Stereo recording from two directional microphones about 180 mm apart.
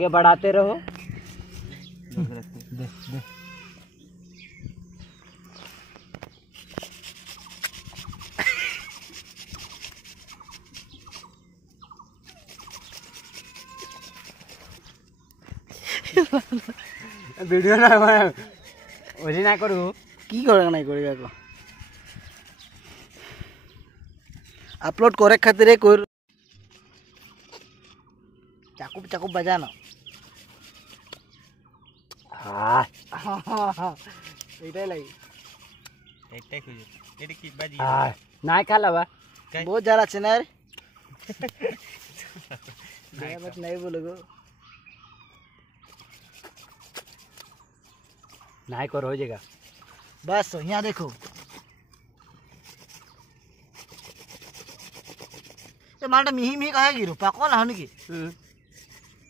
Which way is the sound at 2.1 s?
25° left (ahead or behind).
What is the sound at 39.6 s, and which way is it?
Speech, centre (ahead or behind).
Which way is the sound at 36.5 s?
50° left (ahead or behind).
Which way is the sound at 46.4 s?
20° left (ahead or behind).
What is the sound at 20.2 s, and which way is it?
Speech, 10° right (ahead or behind).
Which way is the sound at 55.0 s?
20° left (ahead or behind).